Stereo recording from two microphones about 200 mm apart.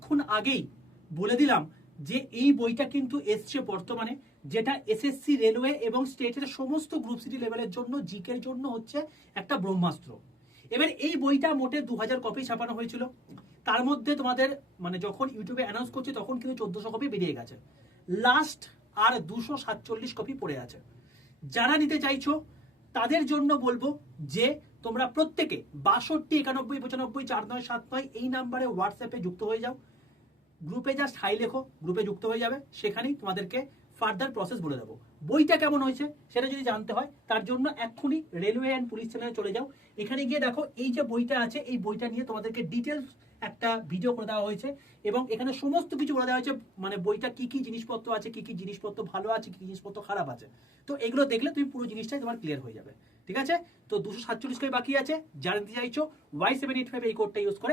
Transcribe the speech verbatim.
কিছুক্ষণ আগেই বলে দিলাম যে এই বইটা কিন্তু এসছে বর্তমানে, যেটা এসএসসি, রেলওয়ে এবং স্টেটের সমস্ত গ্রুপ সিটি লেভেলের জন্য, জিকের জন্য হচ্ছে একটা ব্রহ্মাস্ত্র। এবার এই বইটা মোটে দু হাজার কপি ছাপানো হয়েছিল, তার মধ্যে তোমাদের মানে যখন ইউটিউবে অ্যানাউন্স করছে তখন কিন্তু চোদ্দশো কপি বেরিয়ে গেছে, লাস্ট আর দুশো সাতচল্লিশ কপি পড়ে আছে। যারা নিতে চাইছো তাদের জন্য বলবো যে তোমরা প্রত্যেকে বাষট্টি একানব্বই পঁচানব্বই চার নয় সাত নয় এই নাম্বারে হোয়াটসঅ্যাপে যুক্ত হয়ে যাও, গ্রুপে জাস্ট হাই লেখো, গ্রুপে যুক্ত হয়ে যাবে, সেখানেই তোমাদেরকে ফার্দার প্রসেস বলে দেবো। বইটা কেমন হয়েছে সেটা যদি জানতে হয় তার জন্য এক্ষুনি রেলওয়ে অ্যান্ড পুলিশ চ্যানেলে চলে যাও, এখানে গিয়ে দেখো এই যে বইটা আছে এই বইটা নিয়ে তোমাদেরকে ডিটেলস একটা ভিডিও করে দেওয়া হয়েছে এবং এখানে সমস্ত কিছু বলে দেওয়া হয়েছে, মানে বইটা কি কি জিনিসপত্র আছে, কি কি জিনিসপত্র ভালো আছে, কি জিনিসপত্র খারাপ আছে। তো এগুলো দেখলে তুমি পুরো জিনিসটাই তোমার ক্লিয়ার হয়ে যাবে। ঠিক আছে, তো দুশো সাতচল্লিশ কপি বাকি আছে, যারা নিতে চাইছো ওয়াই সেভেন এইট ফাইভ এই কোডটা ইউজ করে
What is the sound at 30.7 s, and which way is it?
Speech, 15° left (ahead or behind).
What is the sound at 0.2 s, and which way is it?
Speech, 15° left (ahead or behind).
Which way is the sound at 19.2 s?
15° left (ahead or behind).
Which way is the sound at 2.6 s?
10° left (ahead or behind).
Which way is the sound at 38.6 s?
10° left (ahead or behind).